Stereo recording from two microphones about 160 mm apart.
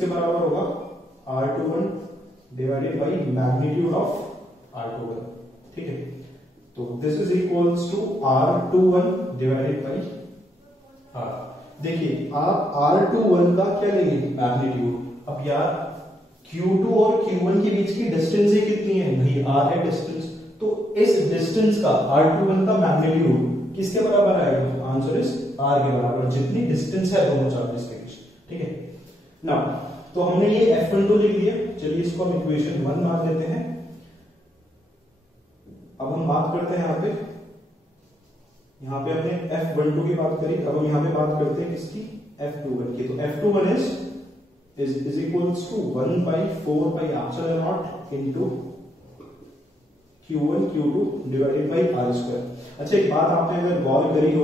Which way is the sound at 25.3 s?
Centre (ahead or behind).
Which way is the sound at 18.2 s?
Centre (ahead or behind).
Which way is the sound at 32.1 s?
Centre (ahead or behind).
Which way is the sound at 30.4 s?
Centre (ahead or behind).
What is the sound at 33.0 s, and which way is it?
A man's voice, 20° left (ahead or behind).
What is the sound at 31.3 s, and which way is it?
Chant, 20° left (ahead or behind).